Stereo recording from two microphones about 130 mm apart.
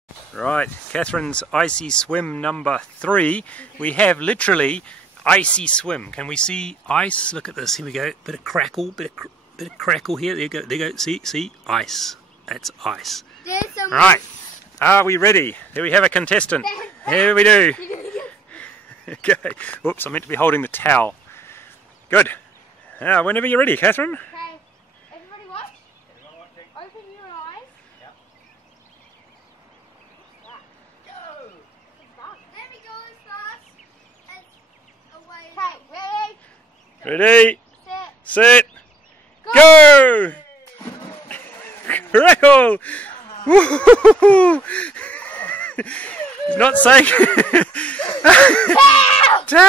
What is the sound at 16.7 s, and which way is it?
A child's voice, 10° left (ahead or behind).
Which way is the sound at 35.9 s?
35° left (ahead or behind).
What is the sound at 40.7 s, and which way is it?
Vehicle, 20° left (ahead or behind).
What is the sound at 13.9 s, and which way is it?
Speech, 10° left (ahead or behind).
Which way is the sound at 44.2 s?
10° left (ahead or behind).